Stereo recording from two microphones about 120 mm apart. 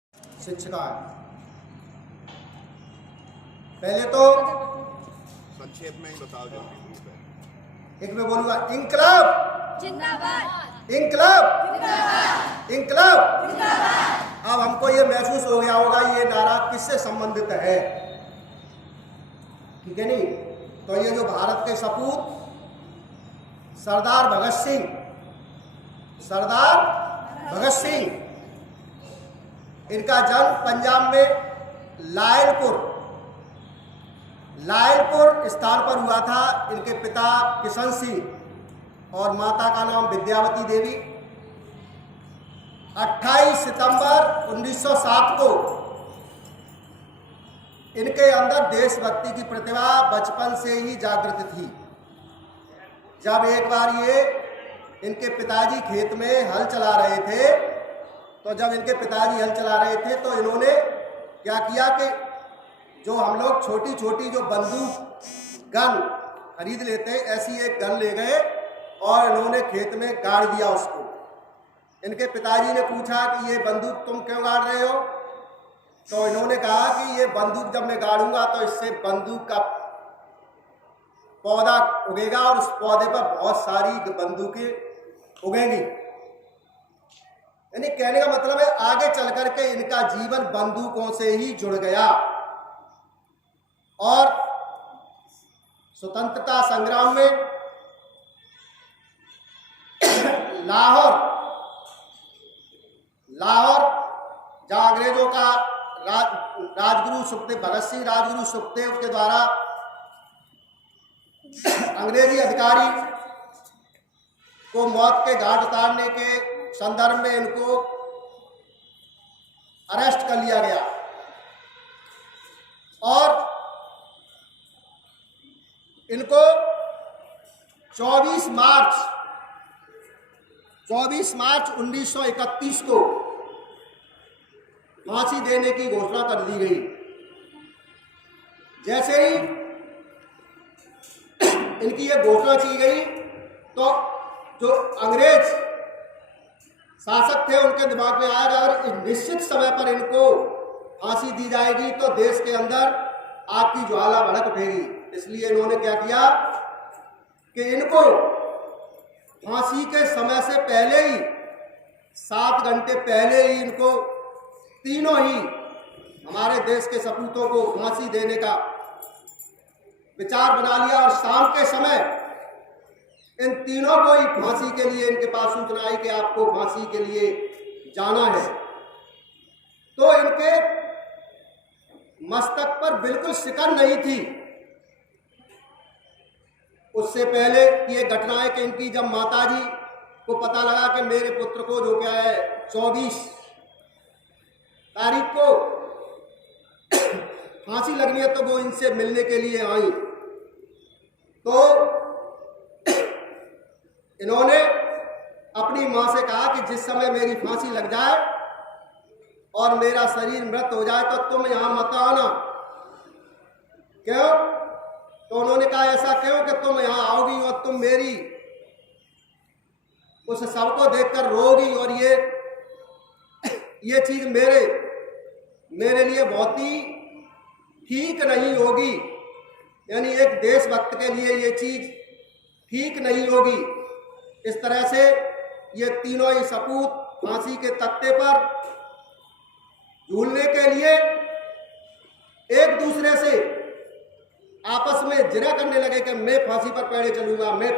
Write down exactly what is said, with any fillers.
शिक्षकाएं, पहले तो संक्षेप में ही बताओ जो एक में बोलूंगा इंकलाब जिंदाबाद, इंकलाब जिंदाबाद, इंकलाब जिंदाबाद। अब हमको ये महसूस हो गया होगा ये नारा किससे संबंधित है, ठीक है नहीं? तो ये जो भारत के सपूत सरदार भगत सिंह, सरदार भगत सिंह, इनका जन्म पंजाब में लायलपुर लायलपुर स्थान पर हुआ था। इनके पिता किशन सिंह और माता का नाम विद्यावती देवी। अट्ठाईस सितंबर उन्नीस सौ सात को इनके अंदर देशभक्ति की प्रतिभा बचपन से ही जागृत थी। जब एक बार ये इनके पिताजी खेत में हल चला रहे थे, तो जब इनके पिताजी हल चला रहे थे तो इन्होंने क्या किया कि जो हम लोग छोटी छोटी जो बंदूक गन खरीद लेते हैं, ऐसी एक गन ले गए और इन्होंने खेत में गाड़ दिया उसको। इनके पिताजी ने पूछा कि ये बंदूक तुम क्यों गाड़ रहे हो? तो इन्होंने कहा कि ये बंदूक जब मैं गाड़ूंगा तो इससे बंदूक का पौधा उगेगा और उस पौधे पर बहुत सारी बंदूकें उगेंगी। यानी कहने का मतलब है आगे चल करके इनका जीवन बंदूकों से ही जुड़ गया। और स्वतंत्रता संग्राम में लाहौर लाहौर जहां अंग्रेजों का राज, राजगुरु सुखदेव, भगत सिंह राजगुरु सुखदेव के द्वारा अंग्रेजी अधिकारी को मौत के घाट उतारने के संदर्भ में इनको अरेस्ट कर लिया गया और इनको चौबीस मार्च उन्नीस सौ इकतीस को फांसी देने की घोषणा कर दी गई। जैसे ही इनकी ये घोषणा की गई तो जो अंग्रेज शासक थे उनके दिमाग में आया अगर इस निश्चित समय पर इनको फांसी दी जाएगी तो देश के अंदर आग की ज्वाला भड़क उठेगी। इसलिए इन्होंने क्या किया कि इनको फांसी के समय से पहले ही सात घंटे पहले ही इनको तीनों ही हमारे देश के सपूतों को फांसी देने का विचार बना लिया और शाम के समय इन तीनों को ही फांसी के लिए इनके पास सूचना आई कि आपको फांसी के लिए जाना है। तो इनके मस्तक पर बिल्कुल शिकन नहीं थी। उससे पहले की ये घटना है कि इनकी जब माताजी को पता लगा कि मेरे पुत्र को जो क्या है चौबीस तारीख को फांसी लगनी है तो वो इनसे मिलने के लिए आई। तो इन्होंने अपनी मां से कहा कि जिस समय मेरी फांसी लग जाए और मेरा शरीर मृत हो जाए तो तुम यहां मत आना। क्यों? तो उन्होंने कहा ऐसा क्यों कि तुम यहां आओगी और तुम मेरी उस सब को देखकर रोगी और ये ये चीज मेरे मेरे लिए बहुत ही ठीक नहीं होगी। यानी एक देशभक्त के लिए ये चीज ठीक नहीं होगी। इस तरह से ये तीनों ही सपूत फांसी के तख्ते पर झूलने के लिए एक दूसरे से आपस में जिरा करने लगे कि मैं फांसी पर पैरे चलूंगा, मैं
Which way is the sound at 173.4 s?
35° right (ahead or behind).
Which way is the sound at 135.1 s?
40° right (ahead or behind).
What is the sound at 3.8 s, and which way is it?
Speech, 30° right (ahead or behind).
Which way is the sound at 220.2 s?
35° right (ahead or behind).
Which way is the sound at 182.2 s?
40° right (ahead or behind).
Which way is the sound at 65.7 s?
25° right (ahead or behind).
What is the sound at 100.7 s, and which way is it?
A man's voice, 30° right (ahead or behind).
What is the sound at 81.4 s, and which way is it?
A man's voice, 15° right (ahead or behind).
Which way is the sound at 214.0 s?
40° right (ahead or behind).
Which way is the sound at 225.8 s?
40° right (ahead or behind).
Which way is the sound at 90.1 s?
30° right (ahead or behind).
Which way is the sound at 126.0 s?
30° right (ahead or behind).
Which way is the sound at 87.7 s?
20° right (ahead or behind).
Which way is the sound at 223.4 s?
35° right (ahead or behind).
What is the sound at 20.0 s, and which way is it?
Speech, 25° right (ahead or behind).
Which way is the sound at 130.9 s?
35° right (ahead or behind).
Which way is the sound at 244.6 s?
40° right (ahead or behind).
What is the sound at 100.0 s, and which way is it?
Cough, 35° right (ahead or behind).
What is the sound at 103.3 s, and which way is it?
A man's voice, 35° right (ahead or behind).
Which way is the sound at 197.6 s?
40° right (ahead or behind).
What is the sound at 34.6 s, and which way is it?
A man's voice, 25° right (ahead or behind).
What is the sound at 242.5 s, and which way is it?
A man's voice, 35° right (ahead or behind).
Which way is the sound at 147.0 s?
40° right (ahead or behind).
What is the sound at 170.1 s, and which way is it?
A man's voice, 35° right (ahead or behind).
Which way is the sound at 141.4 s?
40° right (ahead or behind).